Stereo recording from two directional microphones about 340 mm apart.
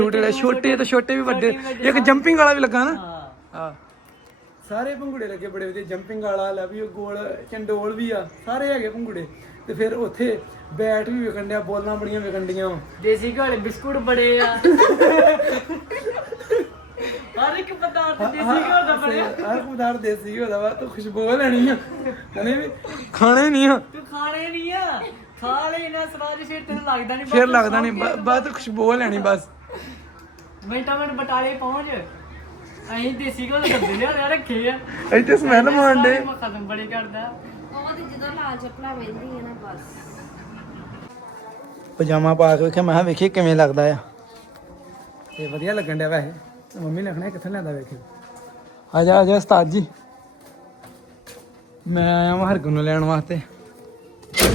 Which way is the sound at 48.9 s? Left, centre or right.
Centre.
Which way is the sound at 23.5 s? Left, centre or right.
Centre.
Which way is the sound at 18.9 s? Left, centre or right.
Left.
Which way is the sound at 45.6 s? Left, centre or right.
Centre.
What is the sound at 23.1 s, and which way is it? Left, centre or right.
A woman's voice, centre.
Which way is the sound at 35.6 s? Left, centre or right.
Centre.